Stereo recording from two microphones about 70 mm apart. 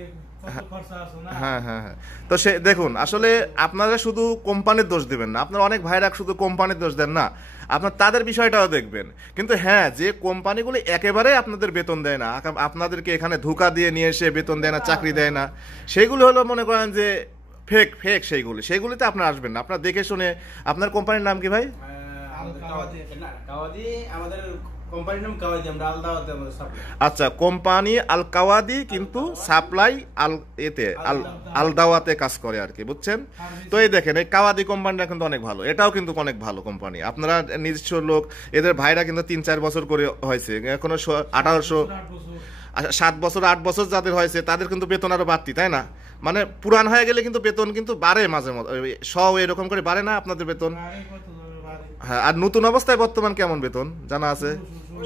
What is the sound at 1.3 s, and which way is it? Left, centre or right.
A man's voice, left.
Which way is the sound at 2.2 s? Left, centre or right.
Left.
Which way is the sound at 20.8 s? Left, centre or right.
Left.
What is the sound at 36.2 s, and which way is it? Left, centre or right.
A man's voice, centre.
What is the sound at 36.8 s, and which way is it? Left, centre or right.
Speech, centre.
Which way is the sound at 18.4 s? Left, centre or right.
Left.